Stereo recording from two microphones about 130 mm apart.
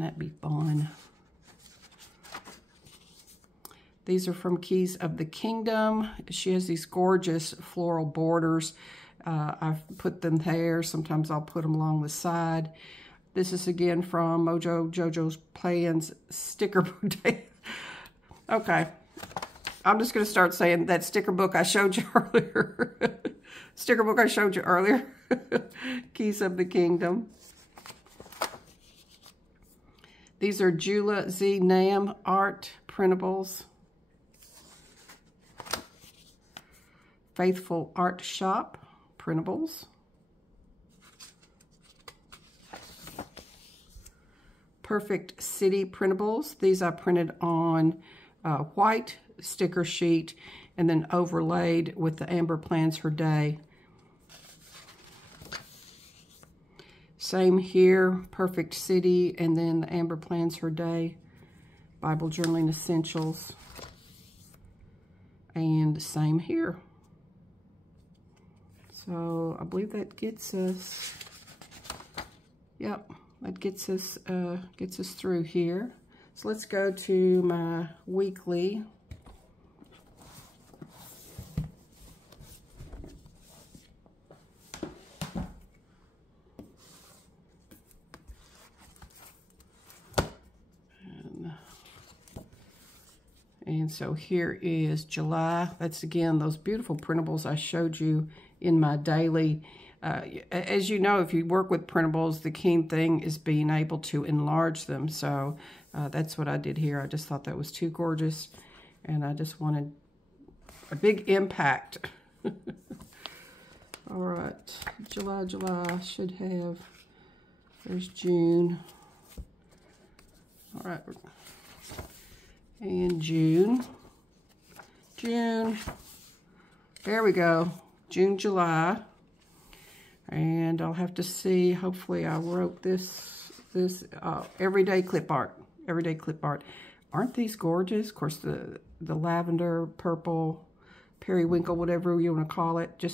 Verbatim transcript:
That'd be fun. These are from Keys of the Kingdom. She has these gorgeous floral borders. Uh, I've put them there. Sometimes I'll put them along the side. This is again from Mojo Jojo's Plans sticker book. Okay. I'm just going to start saying that sticker book I showed you earlier. Sticker book I showed you earlier. Keys of the Kingdom. These are Jula Z Nam Art printables. Faithful Art Shop printables. Perfect City printables. These I printed on uh, white sticker sheet and then overlaid with the Amber Plans Her Day. Same here, Perfect City, and then the Amber Plans Her Day, Bible Journaling Essentials, and same here. So I believe that gets us, yep, that gets us, uh, gets us through here. So let's go to my weekly. And so here is July. That's again those beautiful printables I showed you in my daily. Uh, as you know, if you work with printables, the key thing is being able to enlarge them. So uh, that's what I did here. I just thought that was too gorgeous. And I just wanted a big impact. All right, July, July should have, there's June. All right. And June, June, there we go, June, July, and I'll have to see, hopefully I wrote this, this uh, everyday clip art, everyday clip art. Aren't these gorgeous? Of course, the, the lavender, purple, periwinkle, whatever you want to call it, just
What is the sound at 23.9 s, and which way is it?
Speech, centre (ahead or behind).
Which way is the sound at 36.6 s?
55° left (ahead or behind).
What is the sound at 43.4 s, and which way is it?
Cupboard open or close, 50° left (ahead or behind).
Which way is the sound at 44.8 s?
Centre (ahead or behind).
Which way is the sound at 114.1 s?
40° right (ahead or behind).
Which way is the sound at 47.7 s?
10° right (ahead or behind).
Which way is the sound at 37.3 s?
5° left (ahead or behind).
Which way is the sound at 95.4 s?
Centre (ahead or behind).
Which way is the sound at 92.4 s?
50° left (ahead or behind).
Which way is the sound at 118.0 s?
35° right (ahead or behind).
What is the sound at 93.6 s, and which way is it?
Speech, 5° left (ahead or behind).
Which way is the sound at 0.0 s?
15° right (ahead or behind).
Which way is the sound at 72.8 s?
5° right (ahead or behind).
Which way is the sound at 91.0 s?
5° left (ahead or behind).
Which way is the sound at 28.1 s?
25° left (ahead or behind).